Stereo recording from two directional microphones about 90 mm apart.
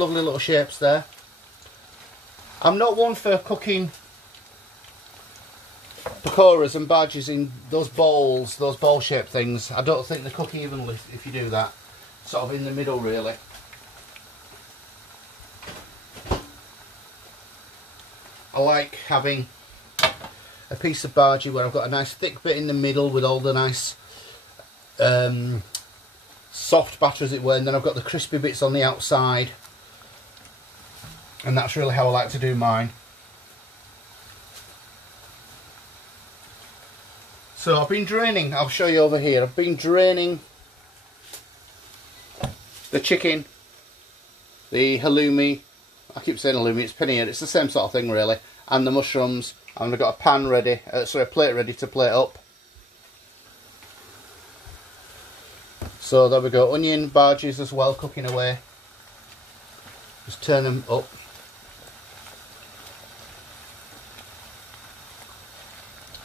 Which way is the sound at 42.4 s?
15° left (ahead or behind).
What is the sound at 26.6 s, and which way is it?
Speech, 70° left (ahead or behind).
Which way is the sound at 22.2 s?
75° left (ahead or behind).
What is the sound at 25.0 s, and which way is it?
Speech, 60° left (ahead or behind).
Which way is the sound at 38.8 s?
50° left (ahead or behind).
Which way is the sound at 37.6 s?
20° left (ahead or behind).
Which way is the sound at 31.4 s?
25° left (ahead or behind).